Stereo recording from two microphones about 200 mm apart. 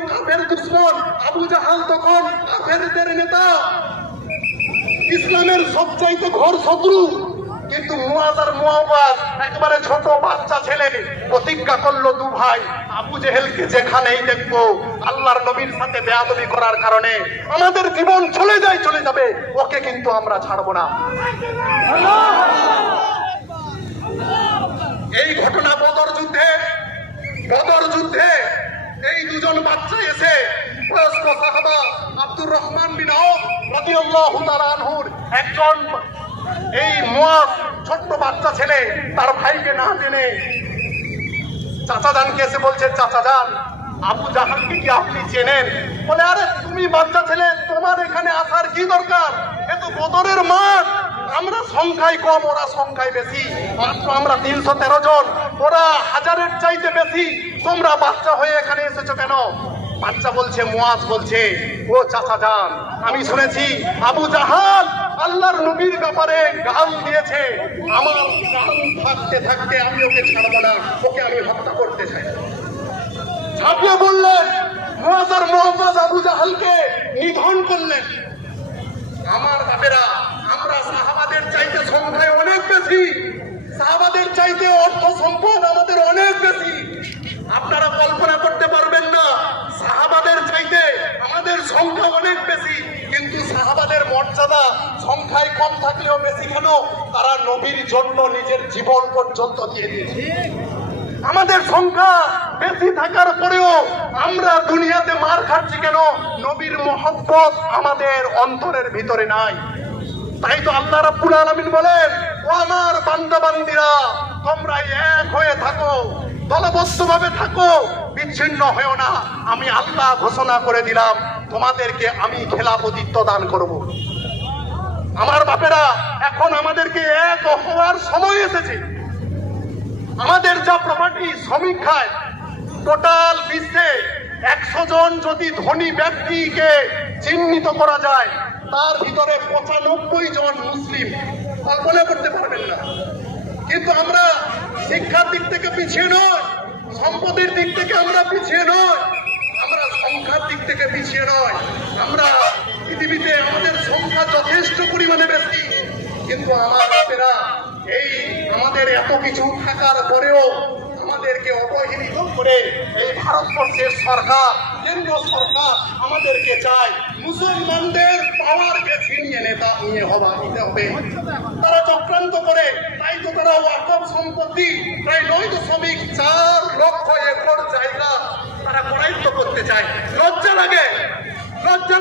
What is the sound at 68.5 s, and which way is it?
A man's voice, 35° right (ahead or behind).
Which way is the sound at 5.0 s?
45° right (ahead or behind).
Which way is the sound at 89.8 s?
65° left (ahead or behind).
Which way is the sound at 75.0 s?
5° right (ahead or behind).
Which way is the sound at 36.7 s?
5° left (ahead or behind).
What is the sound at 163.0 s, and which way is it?
Speech, 15° right (ahead or behind).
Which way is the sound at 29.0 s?
60° left (ahead or behind).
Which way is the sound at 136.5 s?
5° right (ahead or behind).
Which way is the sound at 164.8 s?
35° left (ahead or behind).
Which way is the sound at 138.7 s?
25° right (ahead or behind).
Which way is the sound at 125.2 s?
Centre (ahead or behind).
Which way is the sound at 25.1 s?
65° left (ahead or behind).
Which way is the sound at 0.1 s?
55° right (ahead or behind).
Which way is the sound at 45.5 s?
Centre (ahead or behind).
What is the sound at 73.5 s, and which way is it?
A man's voice, 25° right (ahead or behind).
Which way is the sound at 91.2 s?
65° left (ahead or behind).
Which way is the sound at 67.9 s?
20° right (ahead or behind).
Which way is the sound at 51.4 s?
Centre (ahead or behind).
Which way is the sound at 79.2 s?
55° left (ahead or behind).